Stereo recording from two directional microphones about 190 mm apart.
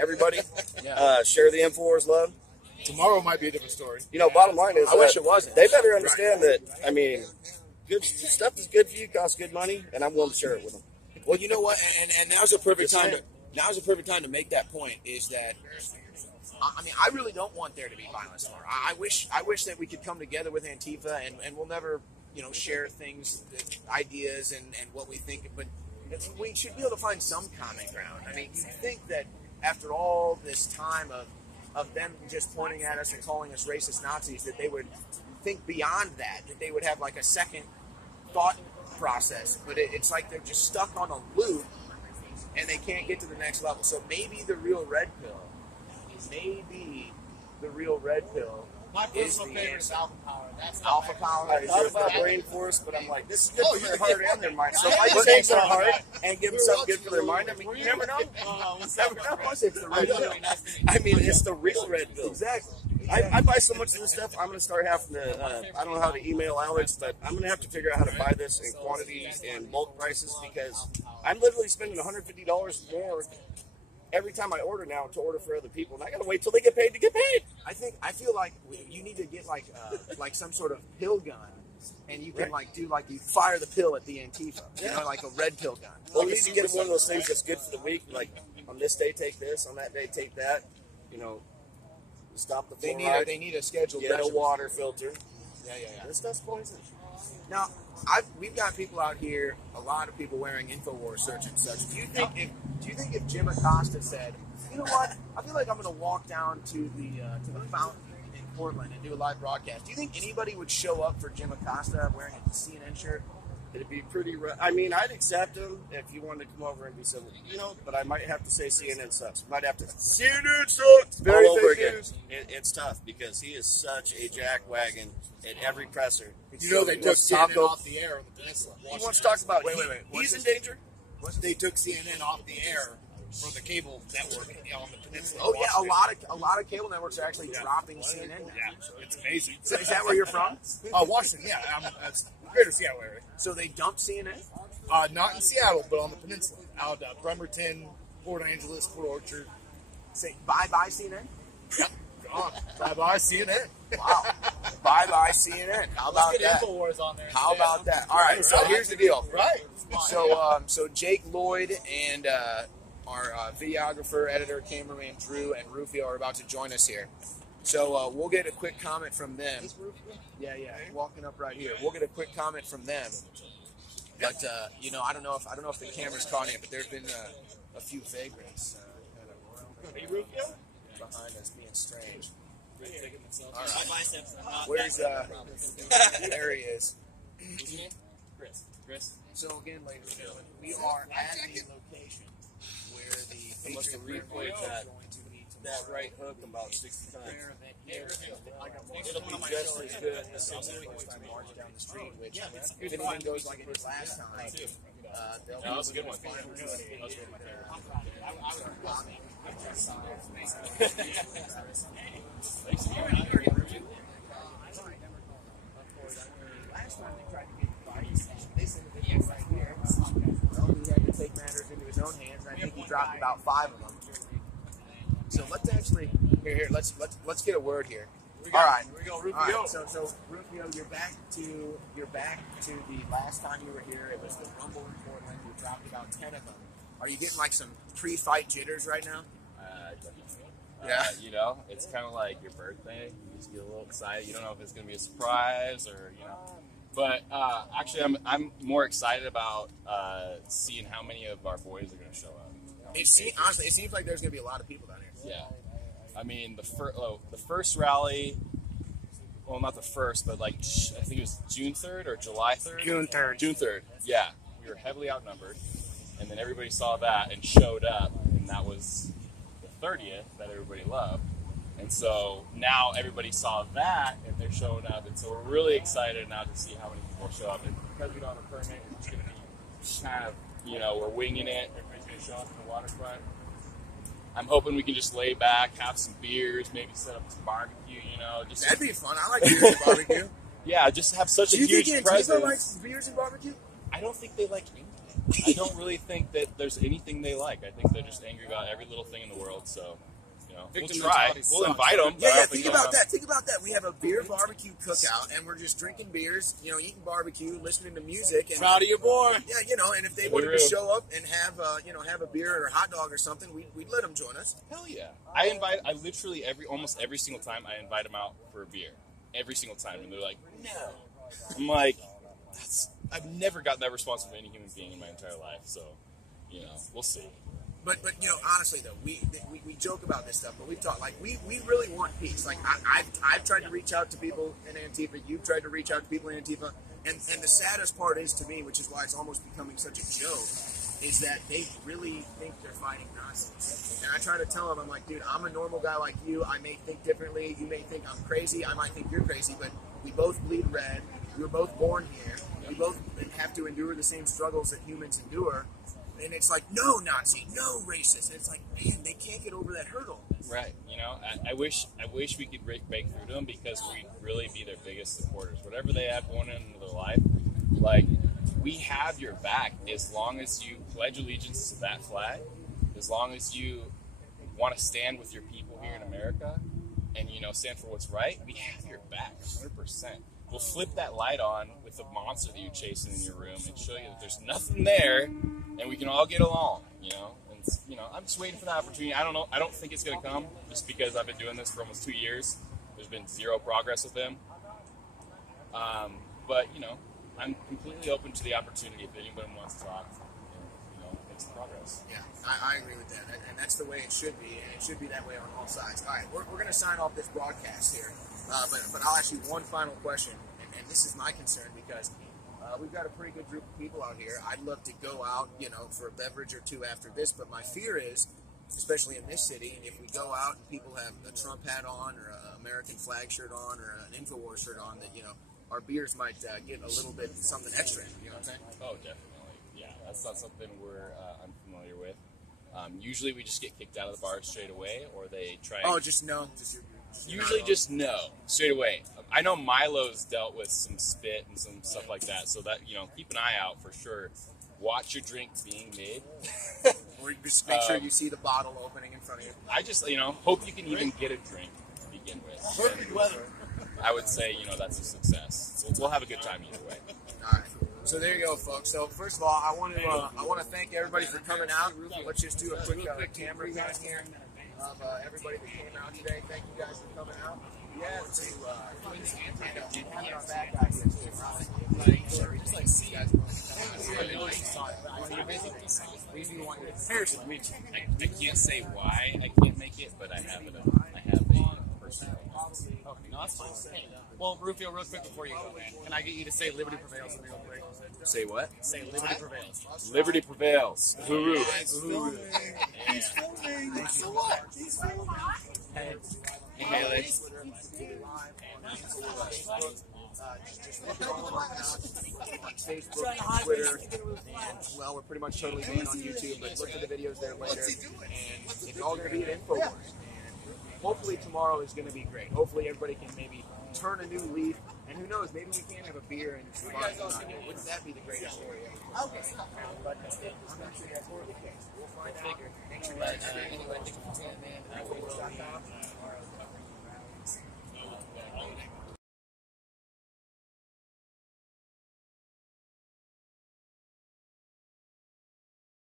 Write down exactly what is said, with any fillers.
everybody. Yeah. Uh, share the InfoWars love. Tomorrow might be a different story. You know, bottom line is I wish it wasn't. They better understand right. that, I mean, good stuff is good for you, costs good money, and I'm willing to share it with them. Well, you know what? And, and, and now's a perfect time to now's a perfect time to make that point. Is that I mean, I really don't want there to be violence. I wish I wish that we could come together with Antifa, and, and we'll never, you know, share things, ideas, and, and what we think. But we should be able to find some common ground. I mean, you think that after all this time of of them just pointing at us and calling us racist Nazis, that they would think beyond that, that they would have like a second thought process. But it, it's like they're just stuck on a loop and they can't get to the next level. So maybe the real red pill, maybe the real red pill My personal favorite is Alpha Power. That's Alpha Power. I thought about Brain Force, but I'm like, this is good oh, for their heart and their mind. So if I just take their heart and give them something good for their mind, I mean, you never know. Never know. It's the red pill. I mean, it's the real red pill. Exactly. I, I buy so much of this stuff, I'm going to start having to, uh, I don't know how to email Alex, but I'm going to have to figure out how to buy this in quantities and bulk prices, because I'm literally spending one hundred fifty dollars more every time I order now to order for other people, and I gotta wait till they get paid to get paid. I think I feel like you need to get like uh, like some sort of pill gun, and you can right. like do like you fire the pill at the Antifa, you know, like a red pill gun. Well, we need to get one of those things that's good for the week. Like on this day take this, on that day take that. You know, stop the. They need a, they need a scheduled. Get a water filter. Yeah, yeah, yeah. This stuff's poison. Now, I've, we've got people out here, a lot of people wearing InfoWars shirts and such. Do you think if do you think if Jim Acosta said, you know what, I feel like I'm going to walk down to the uh, to the fountain in Portland and do a live broadcast, do you think anybody would show up for Jim Acosta wearing a C N N shirt? It'd be pretty rough. I mean, I'd accept him if you wanted to come over and be civil, you know, but I might have to say C N N sucks. Might have to C N N sucks Very all over again. It, it's tough because he is such a jackwagon at every presser. You know, they took C N N off the air on the peninsula. He wants to talk about. Wait, wait, wait. He's in danger. They took C N N off the air for the cable network on the peninsula. Oh yeah, a lot of a lot of cable networks are actually yeah. dropping C N N now. Yeah, so it's amazing. So is that where you're from? Oh, uh, Washington. Yeah, I'm, that's greater Seattle area. So they dumped C N N? Uh, not in Seattle, but on the peninsula, out uh, Bremerton, Port Angeles, Port Orchard. Say bye bye C N N. Yep, gone. Bye bye C N N. Wow. Bye bye C N N. How about Let's get that? InfoWars on there. How about that? All right. So here's the deal. Right. So um, so Jake Lloyd and uh, our uh, videographer, editor, cameraman Drew and Rufio are about to join us here. So uh, we'll get a quick comment from them. Yeah, yeah. Walking up right here. We'll get a quick comment from them. But uh, you know, I don't know if I don't know if the camera's caught it, but there's been uh, a few vagrants uh, kind of behind us being strange. All right. Where's uh? There he is. Chris. Chris. So again, ladies and gentlemen, we are at the location where the Patriot replay that that right hook about sixty times. It'll be just as good as the first time march down the street, which if anything goes like it did last time, uh, they'll no, be able to find last time they tried to get advice, they said that they were right here. Well, he had to take matters into his own hands, and I think he dropped about five of them. So let's actually here here let's let's let's get a word here. All right, here we go, Rufio. All right, so so Rufio, you're back to you're back to the last time you were here. It was the Rumble in Portland. You dropped about ten of them. Are you getting like some pre-fight jitters right now? Uh, yeah. Uh, you know, it's kind of like your birthday. You just get a little excited. You don't know if it's going to be a surprise or, you know. But uh, actually, I'm, I'm more excited about uh, seeing how many of our boys are going to show up. It seems, honestly, it seems like there's going to be a lot of people down here. Yeah. I mean, the, fir oh, the first rally, well, not the first, but like, I think it was June third or July third? June third. June third, yeah. We were heavily outnumbered. And then everybody saw that and showed up, and that was the thirtieth that everybody loved. And so now everybody saw that, and they're showing up, and so we're really excited now to see how many people show up. And because we don't have a permit, it's going to be kind of, you know, we're winging it. Everybody's going to show up in the waterfront. I'm hoping we can just lay back, have some beers, maybe set up some barbecue, you know. Just That'd be fun. I like beers and barbecue. Yeah, just have such Do a huge presence. Do you think Antifa likes beers and barbecue? I don't think they like anything. I don't really think that there's anything they like. I think they're just angry about every little thing in the world, so, you know, we'll try. We'll invite them. Yeah, yeah, think about that. Think about that. We have a beer barbecue cookout, and we're just drinking beers, you know, eating barbecue, listening to music. And, proud of your boy. Yeah, you know, and if they wanted to show up and have, uh, you know, have a beer or a hot dog or something, we'd, we'd let them join us. Hell yeah. I invite, I literally, every almost every single time, I invite them out for a beer. Every single time. And they're like, no. I'm like, that's, I've never gotten that response from any human being in my entire life, so, you know, we'll see. But, but you know, honestly, though, we, we we joke about this stuff, but we've talked, like, we, we really want peace. Like, I, I've, I've tried to reach out to people in Antifa, you've tried to reach out to people in Antifa, and, and the saddest part is, to me, which is why it's almost becoming such a joke, is that they really think they're fighting Nazis. And I try to tell them, I'm like, dude, I'm a normal guy like you, I may think differently, you may think I'm crazy, I might think you're crazy, but we both bleed red, we were both born here, we both have to endure the same struggles that humans endure. And it's like, no Nazi, no racist. And it's like, man, they can't get over that hurdle. Right. You know, I, I wish I wish we could break, break through to them, because we'd really be their biggest supporters. Whatever they have going on in their life, like, we have your back as long as you pledge allegiance to that flag, as long as you want to stand with your people here in America and, you know, stand for what's right. We have your back one hundred percent. We'll flip that light on with the monster that you're chasing in your room and show you that there's nothing there, and we can all get along, you know. And you know, I'm just waiting for the opportunity. I don't know. I don't think it's going to come, just because I've been doing this for almost two years. There's been zero progress with them. Um, but you know, I'm completely open to the opportunity if anybody wants to talk. You know, make some progress. Yeah, I, I agree with that, and that's the way it should be, and it should be that way on all sides. All right, we're we're going to sign off this broadcast here. Uh, but, but I'll ask you one final question, and, and this is my concern, because uh, we've got a pretty good group of people out here. I'd love to go out, you know, for a beverage or two after this, but my fear is, especially in this city, and if we go out and people have a Trump hat on, or an American flag shirt on, or an InfoWars shirt on, that, you know, our beers might uh, get a little bit something extra in, you know what I'm saying? Oh, definitely. Yeah, that's not something we're uh, unfamiliar with. Um, usually we just get kicked out of the bar straight away, or they try... Oh, just no. Just your Usually just no, straight away. I know Milo's dealt with some spit and some stuff like that, so that, you know, keep an eye out for sure. Watch your drink being made. Or just make um, sure you see the bottle opening in front of you. I just, you know, hope you can even get a drink to begin with. Perfect weather. I would say, you know, that's a success. So we'll have a good time either way. All right. So there you go, folks. So first of all, I want to uh, I want to thank everybody for coming out. Let's just do a quick uh, camera pan here. Of uh, everybody that came out today. Thank you guys for coming out. Yes, to uh, and having our back guy here too. Just like see you guys we do want to meet you. I can't say why I can't make it, but I have it. I have a personal. Okay, no, that's fine. Well, Rufio, real quick before you go, man, can I get you to say "Liberty Prevails" real quick? Say what? Say "Liberty Prevails." Liberty prevails. Hooroo! Hooroo! He's filming. So what? He's filming. Hey, hey, Haley. Uh, just look at all of our accounts on Facebook, Twitter, and, well, we're pretty much totally banned on YouTube, but look for the videos there later. And it's all going to be at InfoWars. And hopefully tomorrow is going to be great. Hopefully everybody can maybe turn a new leaf, and who knows, maybe we can have a beer and survive. Wouldn't that be the greatest story ever? Okay. But I'm not sure that's more the case. We'll find out. Make sure you guys stay anyway. If you can, man, I will be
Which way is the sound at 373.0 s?
Centre (ahead or behind).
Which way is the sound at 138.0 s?
15° right (ahead or behind).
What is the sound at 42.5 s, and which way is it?
Speech, 5° right (ahead or behind).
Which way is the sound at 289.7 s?
15° right (ahead or behind).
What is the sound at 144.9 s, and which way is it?
A man's voice, 15° right (ahead or behind).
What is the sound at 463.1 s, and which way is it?
Speech, 55° left (ahead or behind).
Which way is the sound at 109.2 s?
Centre (ahead or behind).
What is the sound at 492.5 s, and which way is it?
Speech, 50° left (ahead or behind).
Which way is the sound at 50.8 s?
5° right (ahead or behind).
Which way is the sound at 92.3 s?
20° right (ahead or behind).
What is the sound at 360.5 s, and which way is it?
Speech, 5° left (ahead or behind).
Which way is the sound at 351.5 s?
15° right (ahead or behind).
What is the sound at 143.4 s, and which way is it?
A man's voice, 10° left (ahead or behind).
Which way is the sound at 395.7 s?
Centre (ahead or behind).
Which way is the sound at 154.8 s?
10° left (ahead or behind).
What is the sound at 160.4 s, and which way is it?
Speech, centre (ahead or behind).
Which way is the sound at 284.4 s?
5° left (ahead or behind).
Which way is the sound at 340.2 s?
55° left (ahead or behind).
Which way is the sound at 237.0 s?
25° left (ahead or behind).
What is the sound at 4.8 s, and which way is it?
Speech, 30° left (ahead or behind).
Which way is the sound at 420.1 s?
15° right (ahead or behind).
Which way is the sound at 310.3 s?
Centre (ahead or behind).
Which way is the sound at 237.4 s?
Centre (ahead or behind).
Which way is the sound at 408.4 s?
20° right (ahead or behind).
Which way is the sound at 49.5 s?
50° right (ahead or behind).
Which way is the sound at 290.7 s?
10° left (ahead or behind).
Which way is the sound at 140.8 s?
10° right (ahead or behind).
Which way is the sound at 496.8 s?
50° left (ahead or behind).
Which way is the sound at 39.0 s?
10° right (ahead or behind).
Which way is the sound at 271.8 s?
Centre (ahead or behind).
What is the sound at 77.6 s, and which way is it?
Speech, 10° left (ahead or behind).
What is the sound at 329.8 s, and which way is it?
Speech, 15° right (ahead or behind).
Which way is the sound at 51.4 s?
30° right (ahead or behind).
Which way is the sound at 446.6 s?
Centre (ahead or behind).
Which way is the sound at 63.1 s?
10° right (ahead or behind).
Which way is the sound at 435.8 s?
15° right (ahead or behind).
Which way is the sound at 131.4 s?
20° right (ahead or behind).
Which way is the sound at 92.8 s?
Centre (ahead or behind).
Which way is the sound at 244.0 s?
10° right (ahead or behind).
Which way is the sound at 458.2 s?
15° right (ahead or behind).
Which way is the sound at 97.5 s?
Centre (ahead or behind).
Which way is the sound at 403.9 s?
15° right (ahead or behind).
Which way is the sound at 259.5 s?
Centre (ahead or behind).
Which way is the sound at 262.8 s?
15° left (ahead or behind).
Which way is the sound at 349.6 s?
15° right (ahead or behind).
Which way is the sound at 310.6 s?
15° right (ahead or behind).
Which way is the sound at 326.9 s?
Centre (ahead or behind).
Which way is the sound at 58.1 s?
25° right (ahead or behind).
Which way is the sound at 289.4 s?
10° left (ahead or behind).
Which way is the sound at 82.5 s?
10° left (ahead or behind).